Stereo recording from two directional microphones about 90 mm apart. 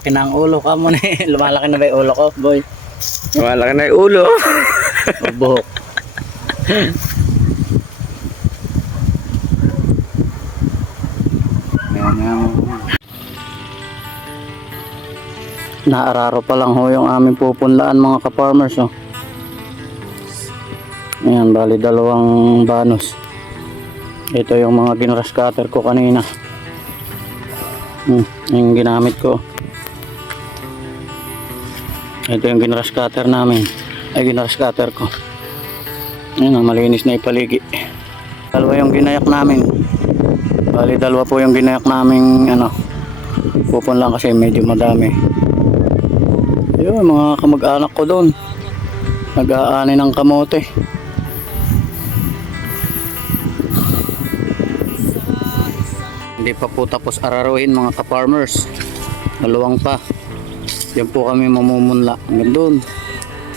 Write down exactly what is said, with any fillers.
Kinang ulo ka mo na eh. Lumalaki na ba yung ulo ko, boy? Lumalaki na yung ulo. Buhok. Naararo pa lang ho yung aming pupunlaan mga ka-farmers. Oh. Ayan, bali dalawang banos. Ito yung mga ginras cutter ko kanina. Hmm, yung ginamit ko. Ito yung ginras cutter namin. Ay, ginras cutter ko. Ayan, malinis na ipaligi. Dalawa yung ginayak namin. Bali dalawa po yung ginayak namin ano, pupun lang kasi medyo madami. Ayun, mga kamag-anak ko doon. Nag-aani ng kamote. Hindi pa po tapos araruhin mga ka-farmers. Maluwang pa. Yan po kami mamumunla hanggang doon.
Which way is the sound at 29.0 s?
90° right.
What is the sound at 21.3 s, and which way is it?
Speech, 60° right (ahead or behind).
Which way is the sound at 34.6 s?
40° right (ahead or behind).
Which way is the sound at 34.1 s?
60° right (ahead or behind).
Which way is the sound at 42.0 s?
35° right (ahead or behind).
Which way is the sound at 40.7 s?
15° right (ahead or behind).